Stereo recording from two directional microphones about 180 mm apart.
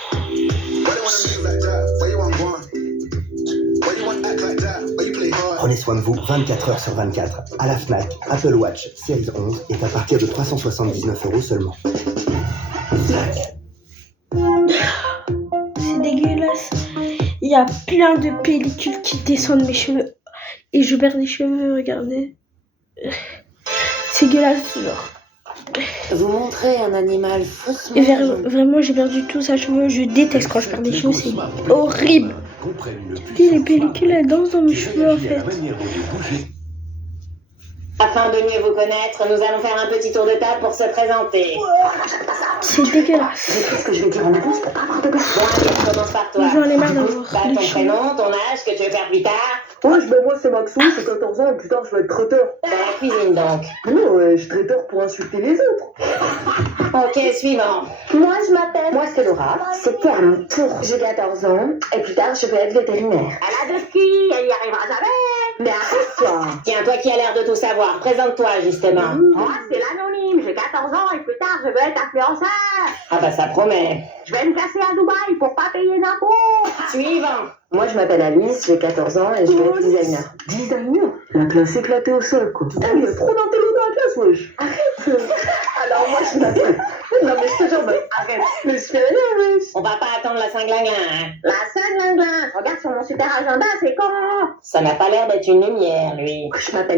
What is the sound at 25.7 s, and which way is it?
A woman's voice, centre (ahead or behind).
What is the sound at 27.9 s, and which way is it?
A woman's voice, 5° left (ahead or behind).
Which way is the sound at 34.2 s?
5° left (ahead or behind).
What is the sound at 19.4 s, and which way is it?
A woman's voice, 15° left (ahead or behind).